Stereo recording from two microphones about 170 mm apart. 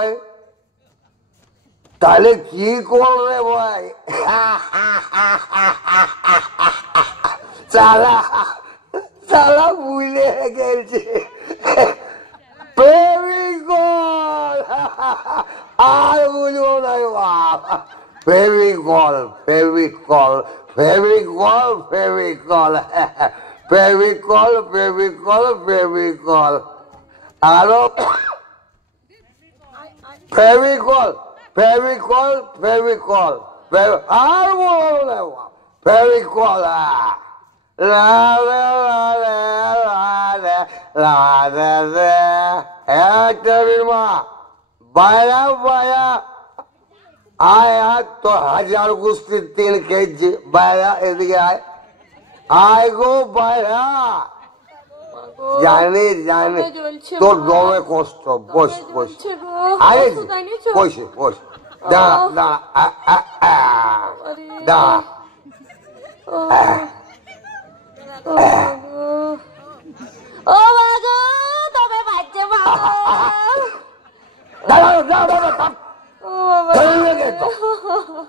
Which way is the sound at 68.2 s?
25° right (ahead or behind).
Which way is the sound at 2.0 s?
25° right (ahead or behind).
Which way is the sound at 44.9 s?
25° right (ahead or behind).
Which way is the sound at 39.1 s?
25° right (ahead or behind).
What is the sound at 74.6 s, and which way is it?
A woman's voice, 30° right (ahead or behind).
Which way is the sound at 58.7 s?
25° right (ahead or behind).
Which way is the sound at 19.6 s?
25° right (ahead or behind).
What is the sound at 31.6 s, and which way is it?
A man's voice, 25° right (ahead or behind).